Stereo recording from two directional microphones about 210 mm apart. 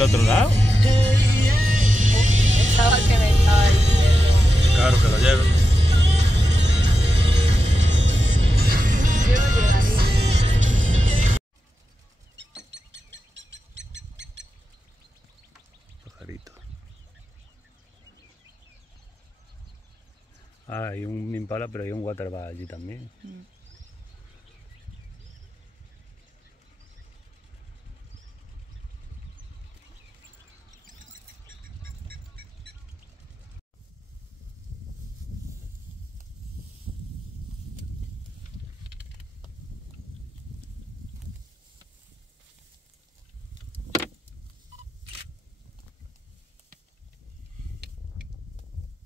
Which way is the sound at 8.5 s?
45° right (ahead or behind).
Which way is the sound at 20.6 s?
10° left (ahead or behind).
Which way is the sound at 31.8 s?
45° right (ahead or behind).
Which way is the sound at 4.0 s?
55° right (ahead or behind).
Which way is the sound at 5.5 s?
55° right (ahead or behind).